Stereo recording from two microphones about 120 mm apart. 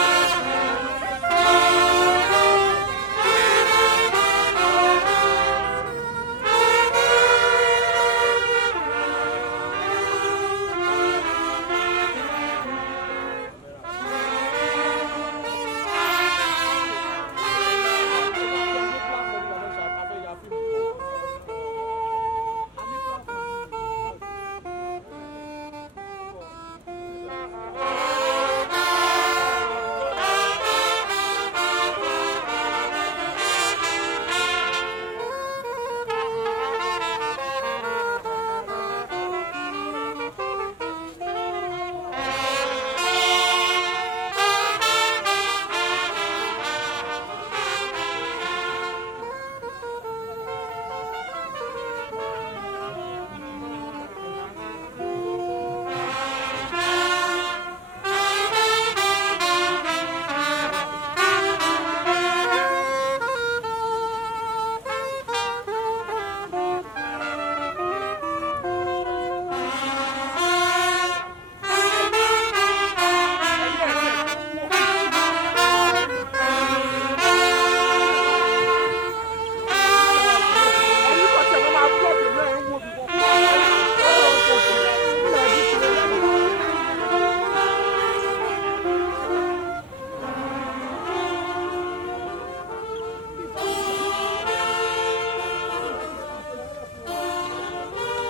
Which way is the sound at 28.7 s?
10° right (ahead or behind).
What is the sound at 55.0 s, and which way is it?
Brass instrument, 25° right (ahead or behind).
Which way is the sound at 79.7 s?
5° right (ahead or behind).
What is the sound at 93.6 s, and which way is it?
Vehicle, 45° left (ahead or behind).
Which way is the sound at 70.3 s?
35° left (ahead or behind).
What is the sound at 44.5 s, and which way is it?
Music, 10° right (ahead or behind).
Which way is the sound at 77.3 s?
30° right (ahead or behind).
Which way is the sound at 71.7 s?
20° left (ahead or behind).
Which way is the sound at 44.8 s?
Centre (ahead or behind).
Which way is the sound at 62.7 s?
5° right (ahead or behind).